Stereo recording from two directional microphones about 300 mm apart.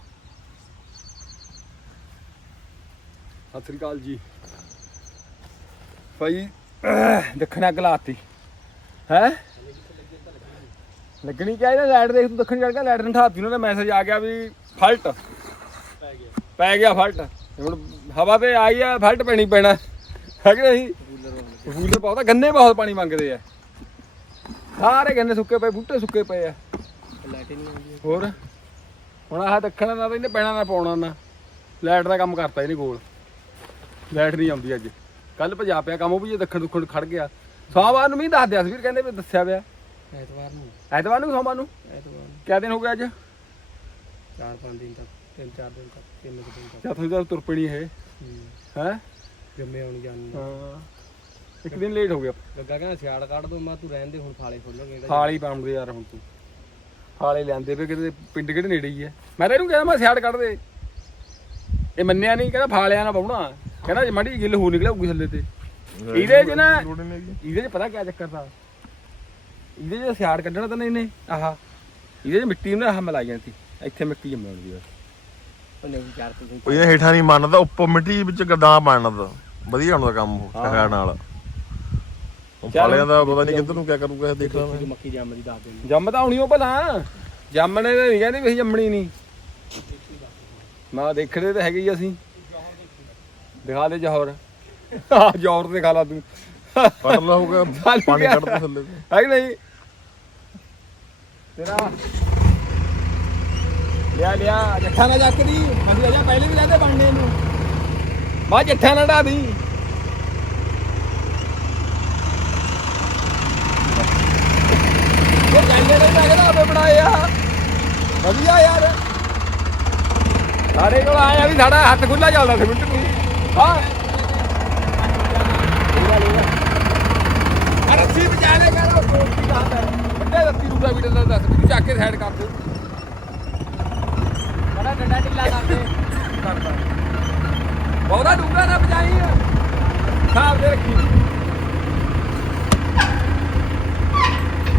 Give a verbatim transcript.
ਸਤਿ ਸ੍ਰੀ ਅਕਾਲ ਜੀ ਭਾਈ। ਦੱਖਣ ਅੱਗ ਲਾਤੀ ਹੈ ਲੱਗਣੀ ਚਾਹੀਦਾ। ਲਾਈਟ ਦੇਖ ਤੂੰ ਦੱਖਣ ਚੜ ਗਿਆ, ਲਾਈਟ ਨੇ ਠਾਤੀ। ਉਹਨਾਂ ਦਾ ਮੈਸੇਜ ਆ ਗਿਆ ਵੀ ਫਲਟ ਪੈ ਗਿਆ ਪੈ ਗਿਆ ਫਲਟ। ਹੁਣ ਹਵਾ ਤੇ ਆਈ ਆ, ਫਲਟ ਪੈਣੀ ਪੈਣਾ ਹੈ ਕਿ ਨਹੀਂ। ਕੂਲਰ ਬਹੁਤ ਗੰਨੇ ਬਹੁਤ ਪਾਣੀ ਮੰਗਦੇ ਆ, ਸਾਰੇ ਗੰਨੇ ਸੁੱਕੇ ਪਏ, ਬੂਟੇ ਸੁੱਕੇ ਪਏ ਆ। ਹੋਰ ਹੁਣ ਆਹ ਦੱਖਣ ਨਾ ਤਾਂ ਇਹਨੇ ਪੈਣਾ ਨਾ ਪਾਉਣਾ ਨਾ। ਲਾਈਟ ਦਾ ਕੰਮ ਕਰਤਾ ਇਹਨੇ ਕੋਲ, ਲਾਈਟ ਨਹੀਂ ਆਉਂਦੀ ਅੱਜ। ਕੱਲ ਭਜਾ ਪਿਆ ਕੰਮ, ਉਹ ਵੀ ਜੇ ਦੱਖਣ ਦੁੱਖਣ ਖੜ ਗਿਆ। ਸੋਮਵਾਰ ਨੂੰ ਮੀਂਹ ਦੱਸ ਦਿਆ ਸੀ, ਕਹਿੰਦੇ ਵੀ ਦੱਸਿਆ ਪਿਆ ਐਤਵਾਰ ਨੂੰ। ਐਤਵਾਰ ਨੂੰ ਸੋਮਵਾਰ ਨੂੰ ਐਤਵਾਰ ਕਿਆ ਦਿਨ ਹੋ ਗਿਆ ਅੱਜ? ਚਾਰ ਪੰਜ ਦਿਨ ਤੱਕ, ਤਿੰਨ ਚਾਰ ਦਿਨ ਤੱਕ, ਤਿੰਨ ਦਿਨ ਤੱਕ ਚੌਥੇ ਦਿਨ ਤੁਰ ਪਣੀ ਇਹ ਹੈ ਜੰਮੇ ਆਉਣੀ ਜਾਣੀ। ਹਾਂ ਇੱਕ ਦਿਨ ਲੇਟ ਹੋ ਗਿਆ। ਗੱਗਾ ਕਹਿੰਦਾ ਸਿਆੜ ਕੱਢ ਦੋ, ਮੈਂ ਤੂੰ ਰਹਿਣ ਦੇ ਹੁਣ ਫਾਲੇ ਖੋਲੋਗੇ। ਫਾਲੇ ਹੀ ਪਾਉਂਦੇ ਯਾਰ ਹੁਣ, ਤੂੰ ਫਾਲੇ ਲਿਆਂਦੇ ਪਏ ਕਿਤੇ ਪਿੰਡ ਕਿਹੜੇ ਨੇੜੇ ਹੀ ਹੈ। ਮੈਂ ਤਾਂ ਇਹਨੂੰ ਕਹਿੰਦਾ ਮੈਂ ਸਿਆੜ ਕੱਢ ਦੇ, ਇਹ ਮੰਨਿਆ ਨਹੀਂ। ਕਹਿੰਦਾ ਫਾਲਿਆਂ ਨਾਲ ਪਾਉਣਾ, ਕਹਿੰਦਾ ਜੇ ਮਾੜੀ ਗਿੱਲ ਹੋ ਨਿਕਲਿਆ ਹੋਊਗੀ ਥੱਲੇ ਤੇ। ਇਹਦੇ ਚ ਨਾ ਇਹਦੇ ਚ ਪਤਾ ਕਿਆ ਚੱਕਰ था, ਇਹਦੇ ਚ ਸਿਆੜ ਕੱਢਣਾ ਤਾਂ ਨਹੀਂ ਨੇ। ਆਹ ਇਹਦੇ ਚ ਮਿੱਟੀ ਉਹਨੇ ਆਹ ਮਿਲਾਈ ਜਾਂਦੀ, ਇੱਥੇ ਮਿੱਟੀ ਜੰਮੀ ਹੁੰਦੀ ਉਹ ਹੇਠਾਂ ਨਹੀਂ ਮੰਨਦਾ, ਉੱਪਰ ਮਿੱਟੀ ਵਿੱਚ ਗਦਾਂ ਪਾਣਾ ਦਾ ਵਧੀਆ ਹੁੰਦਾ ਕੰਮ ਉਹ ਨਾਲ। ਫਾਲਿਆਂ ਦਾ ਪਤਾ ਨਹੀਂ ਕਿੱਧਰ ਨੂੰ ਕਿਆ ਕਰੂਗਾ। ਦੇਖ ਲਾ ਮੱਕੀ ਜੰਮਦੀ ਦੱਸ ਦੇ, ਜੰਮ ਤਾਂ ਆਉਣੀ ਉਹ ਭਲਾ, ਜੰਮਣੇ ਨਹੀਂ ਕਹਿੰਦੇ ਵੀ ਜੰਮਣੀ ਨਹੀਂ। ਮੈਂ ਦੇਖਣੇ ਤਾਂ ਹੈਗੇ ਹੀ ਅਸੀਂ। ਦਿਖਾ ਦੇ ਜੌਹਰ, ਆਹ ਜੌਹਰ ਦਿਖਾ ਲਾ ਤੂੰ। ਕੱਢ ਲਾਊਗਾ ਪਾਣੀ ਕੱਢਦਾ ਥੱਲੇ ਹੈ ਕਿ ਨਹੀਂ ਤੇਰਾ। ਲਿਆ ਲਿਆ ਜੱਠਾ ਨਾ ਚੱਕ ਦੀ, ਅਸੀਂ ਅਜਾ ਪਹਿਲੇ ਵੀ ਕਹਿੰਦੇ ਬਣਨੇ ਨੂੰ। ਮੈਂ ਜੱਠਾ ਨਾ ਢਾ ਦੀ। ਉਹ ਜਾਂਦੇ ਨੇ ਲੱਗਦਾ ਆਪੇ ਬਣਾਏ ਆ ਵਧੀਆ ਯਾਰ। ਸਾਡੇ ਕੋਲ ਆਇਆ ਵੀ ਸਾਡਾ ਹੱਥ ਖੁੱਲਾ ਚੱਲਦਾ ਸੀ ਮਿੰਟ ਨੂੰ। ਹਾਂ ਰੱਸੀ ਬਚਾ ਲੈ ਕਰ, ਦੋਸਤੀ ਕਹਾਂਦਾ ਵੱਡੇ ਰੱਸੀ ਰੂਗਾ ਵੀਡੀਓ ਦਾ ਦੱਸ ਵੀ ਚੱਕ ਕੇ ਸਾਈਡ ਕਰ ਦੇ। ਬੜਾ ਡੰਡਾ ਢਿੱਲਾ ਕਰ ਦੇ, ਕਰਦਾ ਬਹੁਤਾ ਡੂੰਘਾ ਨਾ ਬਚਾਈ, ਸਾਫ ਦੇ ਰੱਖੀ।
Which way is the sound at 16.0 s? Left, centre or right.
Left.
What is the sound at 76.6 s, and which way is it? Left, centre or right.
A man's voice, centre.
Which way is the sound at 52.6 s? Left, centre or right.
Left.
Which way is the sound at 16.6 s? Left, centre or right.
Centre.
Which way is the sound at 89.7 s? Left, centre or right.
Centre.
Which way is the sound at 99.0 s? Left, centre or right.
Centre.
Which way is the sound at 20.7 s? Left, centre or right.
Centre.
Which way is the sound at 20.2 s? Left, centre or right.
Centre.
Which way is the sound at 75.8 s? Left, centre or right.
Left.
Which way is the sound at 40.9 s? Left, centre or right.
Centre.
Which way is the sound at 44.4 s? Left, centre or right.
Left.